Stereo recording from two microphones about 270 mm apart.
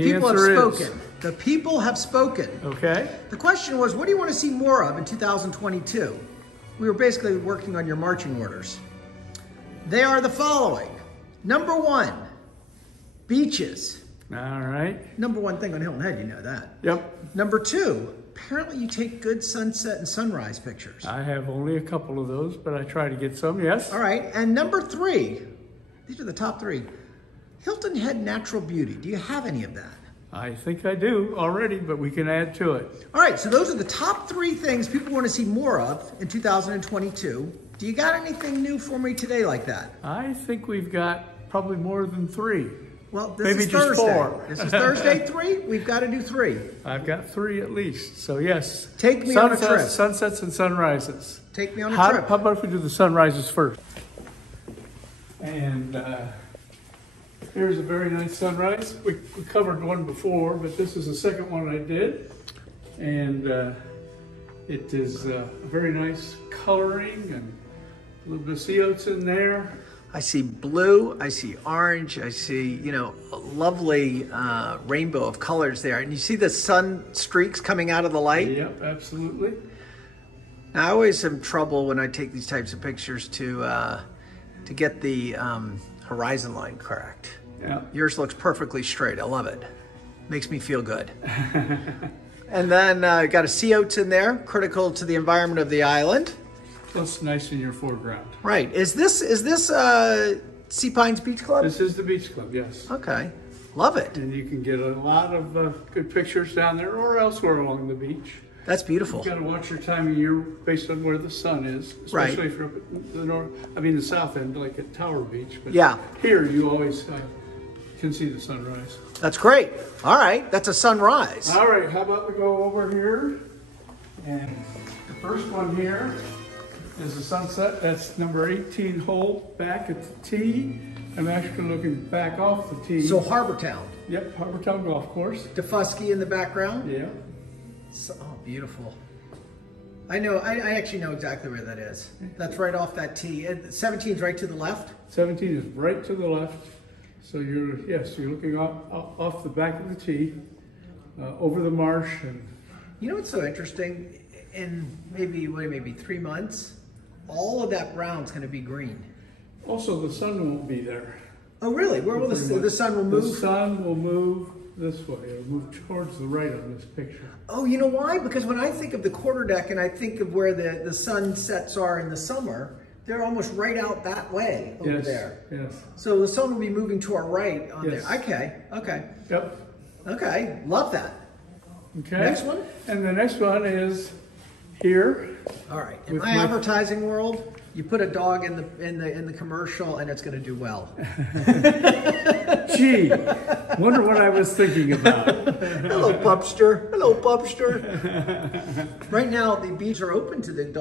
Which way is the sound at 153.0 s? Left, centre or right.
Centre.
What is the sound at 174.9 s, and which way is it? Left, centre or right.
A woman's voice, centre.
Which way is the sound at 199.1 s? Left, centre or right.
Centre.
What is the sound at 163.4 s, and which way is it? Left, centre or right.
A man's voice, right.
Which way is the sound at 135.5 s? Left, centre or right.
Centre.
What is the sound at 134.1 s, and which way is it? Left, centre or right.
Speech, right.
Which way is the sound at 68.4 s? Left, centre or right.
Right.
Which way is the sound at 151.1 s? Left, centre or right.
Right.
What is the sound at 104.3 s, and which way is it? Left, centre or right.
A man's voice, right.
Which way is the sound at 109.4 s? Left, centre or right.
Right.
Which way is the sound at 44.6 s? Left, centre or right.
Centre.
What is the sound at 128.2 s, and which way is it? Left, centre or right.
Speech, right.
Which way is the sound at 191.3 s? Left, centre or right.
Centre.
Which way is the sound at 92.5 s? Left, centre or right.
Centre.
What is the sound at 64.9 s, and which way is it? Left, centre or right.
A man's voice, right.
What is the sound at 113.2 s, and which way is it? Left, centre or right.
Speech, right.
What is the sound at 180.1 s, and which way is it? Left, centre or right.
A man's voice, centre.